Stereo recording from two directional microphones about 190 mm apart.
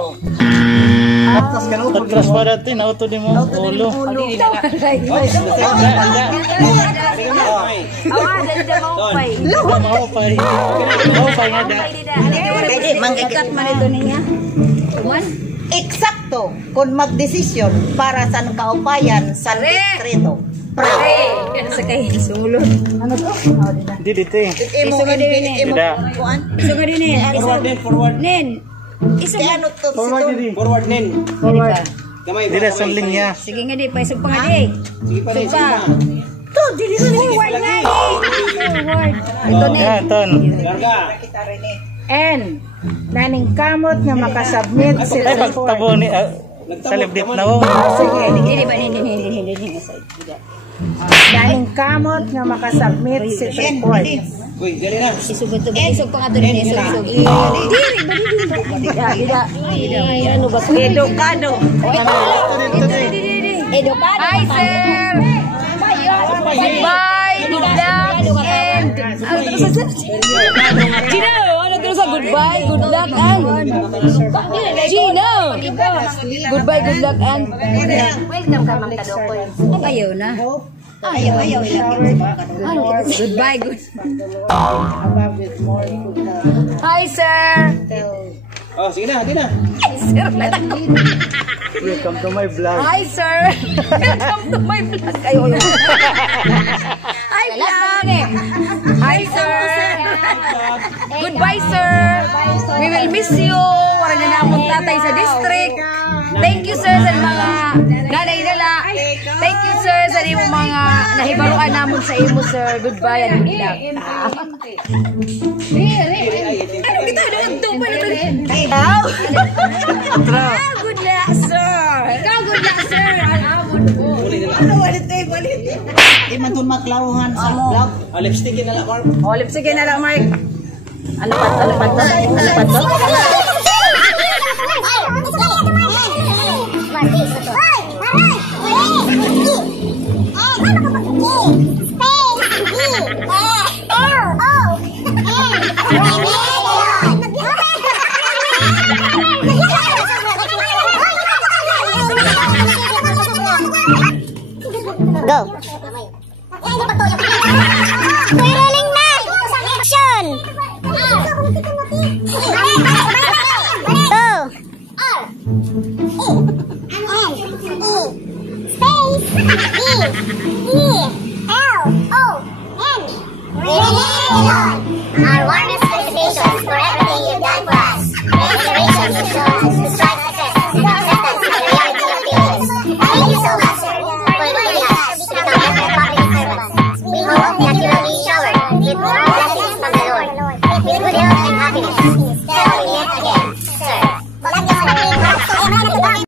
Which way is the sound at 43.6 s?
15° right (ahead or behind).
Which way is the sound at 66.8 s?
Centre (ahead or behind).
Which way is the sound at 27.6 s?
30° left (ahead or behind).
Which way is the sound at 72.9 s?
20° right (ahead or behind).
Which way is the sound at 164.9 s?
20° left (ahead or behind).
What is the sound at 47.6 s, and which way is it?
Speech, centre (ahead or behind).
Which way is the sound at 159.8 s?
Centre (ahead or behind).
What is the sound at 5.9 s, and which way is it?
Speech, 30° right (ahead or behind).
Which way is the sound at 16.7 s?
Centre (ahead or behind).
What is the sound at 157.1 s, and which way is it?
Music, centre (ahead or behind).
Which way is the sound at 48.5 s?
60° right (ahead or behind).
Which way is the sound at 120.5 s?
60° right (ahead or behind).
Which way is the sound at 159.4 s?
15° left (ahead or behind).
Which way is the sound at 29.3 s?
65° right (ahead or behind).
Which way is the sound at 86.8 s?
20° right (ahead or behind).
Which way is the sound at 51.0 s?
Centre (ahead or behind).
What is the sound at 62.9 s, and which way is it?
Music, 50° right (ahead or behind).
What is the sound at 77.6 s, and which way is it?
Speech, 50° left (ahead or behind).